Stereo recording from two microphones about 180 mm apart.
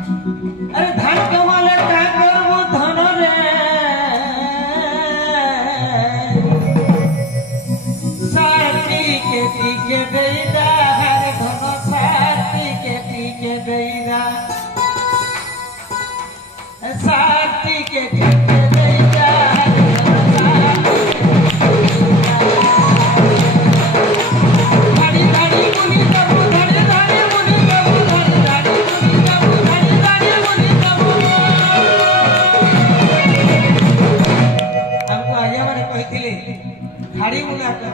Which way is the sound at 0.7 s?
35° left (ahead or behind).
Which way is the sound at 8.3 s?
35° left (ahead or behind).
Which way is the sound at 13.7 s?
40° left (ahead or behind).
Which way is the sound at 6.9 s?
35° left (ahead or behind).